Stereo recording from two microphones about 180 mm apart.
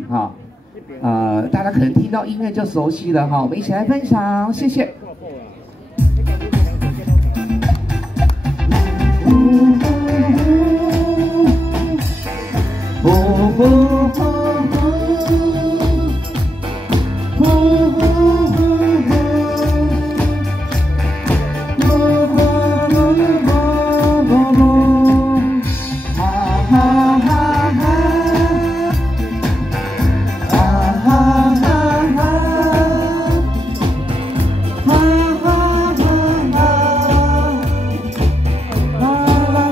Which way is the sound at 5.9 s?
10° right (ahead or behind).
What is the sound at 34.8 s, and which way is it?
Music, 35° right (ahead or behind).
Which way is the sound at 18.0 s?
15° right (ahead or behind).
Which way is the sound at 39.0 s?
30° right (ahead or behind).